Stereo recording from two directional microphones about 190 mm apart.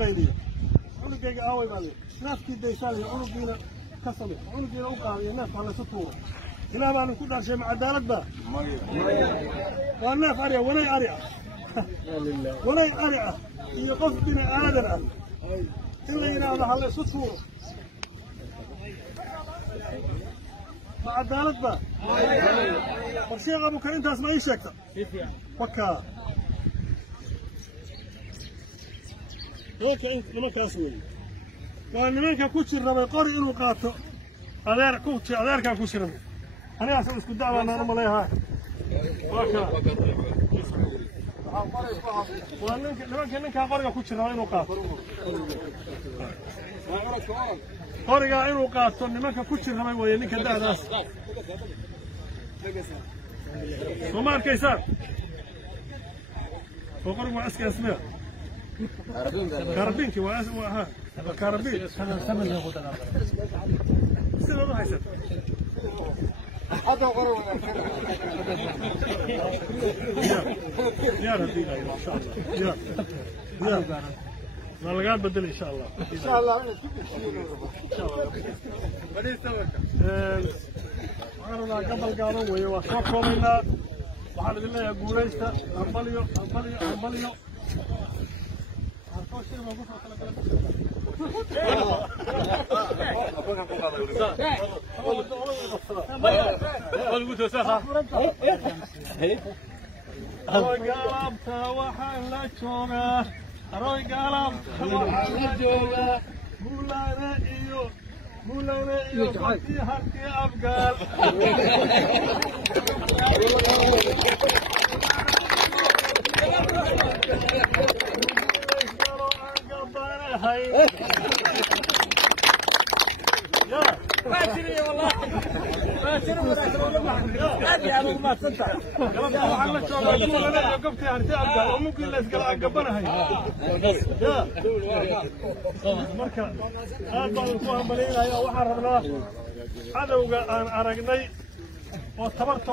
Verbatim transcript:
عنقيga aaway baa nafkii deysaalay عنقينا ka samee عنقينا u qaadiyo nafka la sutuuro ilaa baan ku dhaashay ma cadaalad ba waa neef ari walay ari walay ari iyo qof bini aadan ah in la yiraahdo hal la sutuuro ma cadaalad ba warsheega abu ka intaas ma ii sheegta waka لكن لما كاسوي وأنا من كوتشر ربي قارئ إنه قاطع أدار كوتشر أدار كان كوتشر أنا أصلا اسكت دعوة أنا رمى ليها وكا وأنا لما كان من كقارئ كوتشر ربي إنه قاطع قارئ إنه قاطع لما كوتشر ربي ويني كده ناس سمار كيسار وقارئ معسكر اسمه كاربين كي واس ها كاربين هذا ثمن ياخذ انا سنه ما حيصير هذا غرو يا ربي ان شاء الله يا يا نلقى بدل ان شاء الله ان شاء الله ان شاء الله بدي سويت انا قبل قالوا وي وصفنا وحال بالله يا غوليستا امبليو امبليو امبليو هاي يا فاشلي والله فاشلي ولا ما هذه انا ما تصدق والله محمد شو الله انا وقفت يعني تعب ممكن لا اسقل عقبنا هاي يا marka aad baan ku hambaleynayaa waxaan rabnaa cadawga aan aragnay oo tabarta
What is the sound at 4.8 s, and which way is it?
Speech, 25° right (ahead or behind).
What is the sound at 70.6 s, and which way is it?
Speech, 35° right (ahead or behind).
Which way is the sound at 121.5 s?
30° right (ahead or behind).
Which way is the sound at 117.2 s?
55° left (ahead or behind).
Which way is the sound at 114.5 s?
50° right (ahead or behind).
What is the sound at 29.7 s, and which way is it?
Speech, 30° right (ahead or behind).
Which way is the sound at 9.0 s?
60° right (ahead or behind).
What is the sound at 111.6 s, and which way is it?
Speech, 60° left (ahead or behind).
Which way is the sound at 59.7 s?
10° right (ahead or behind).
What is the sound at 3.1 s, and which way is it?
Speech, 30° right (ahead or behind).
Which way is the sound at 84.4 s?
10° right (ahead or behind).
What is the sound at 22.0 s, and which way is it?
A man's voice, 60° right (ahead or behind).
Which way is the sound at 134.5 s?
45° left (ahead or behind).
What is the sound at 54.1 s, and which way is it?
A man's voice, 10° right (ahead or behind).